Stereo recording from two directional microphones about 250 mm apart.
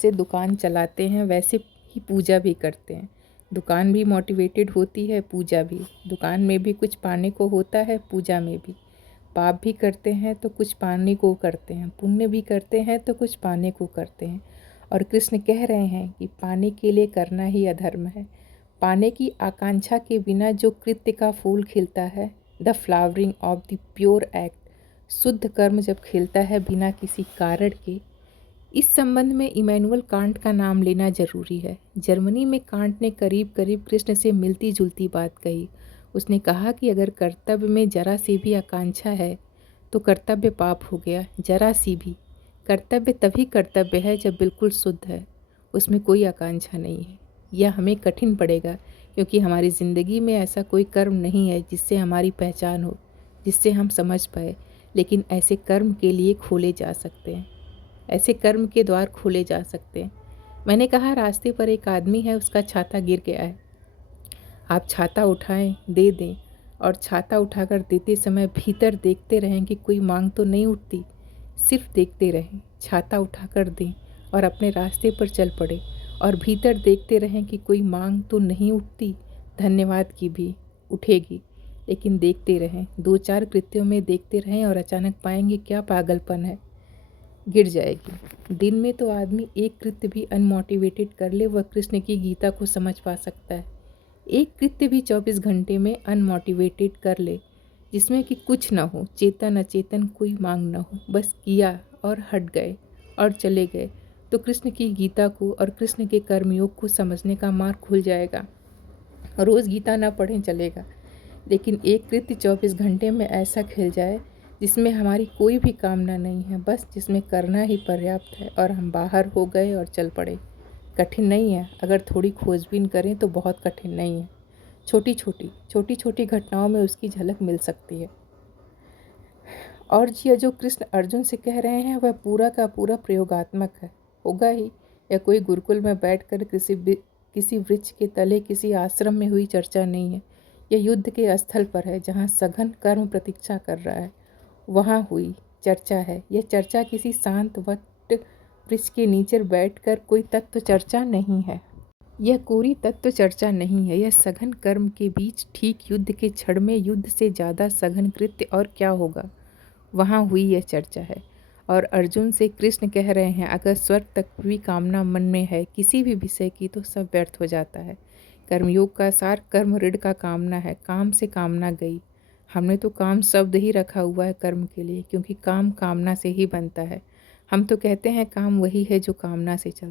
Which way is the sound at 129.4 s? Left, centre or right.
Left.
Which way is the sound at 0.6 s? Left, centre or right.
Left.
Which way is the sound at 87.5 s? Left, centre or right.
Left.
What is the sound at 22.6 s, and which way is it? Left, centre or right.
A woman's voice, left.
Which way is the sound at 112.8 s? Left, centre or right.
Left.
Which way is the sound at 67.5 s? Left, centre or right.
Left.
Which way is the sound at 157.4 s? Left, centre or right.
Left.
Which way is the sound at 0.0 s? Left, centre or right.
Left.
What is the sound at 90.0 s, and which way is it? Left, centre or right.
Speech, left.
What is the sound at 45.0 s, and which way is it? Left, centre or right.
A woman's voice, left.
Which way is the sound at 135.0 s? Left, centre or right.
Left.